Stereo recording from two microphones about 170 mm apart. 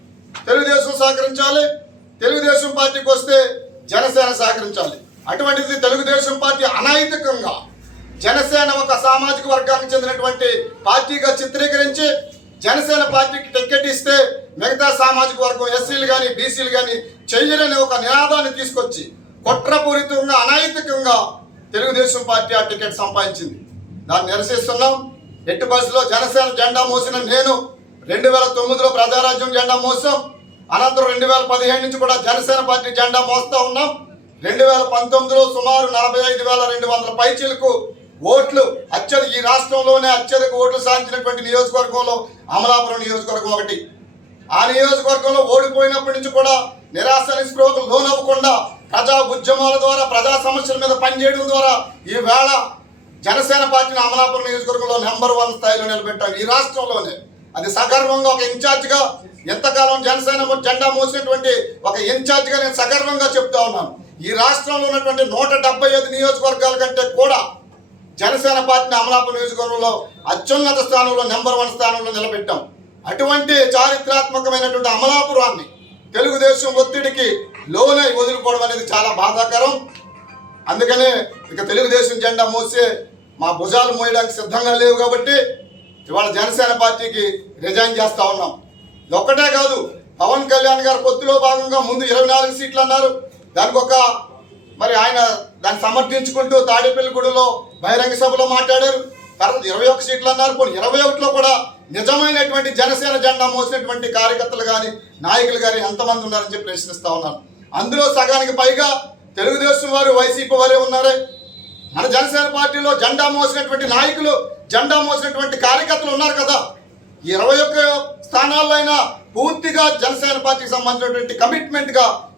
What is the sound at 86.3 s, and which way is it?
A man's voice, 5° left (ahead or behind).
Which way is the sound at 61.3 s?
5° left (ahead or behind).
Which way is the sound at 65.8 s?
Centre (ahead or behind).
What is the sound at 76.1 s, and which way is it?
A man's voice, centre (ahead or behind).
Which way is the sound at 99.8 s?
5° left (ahead or behind).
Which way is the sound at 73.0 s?
Centre (ahead or behind).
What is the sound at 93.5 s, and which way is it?
A man's voice, 5° left (ahead or behind).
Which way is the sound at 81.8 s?
Centre (ahead or behind).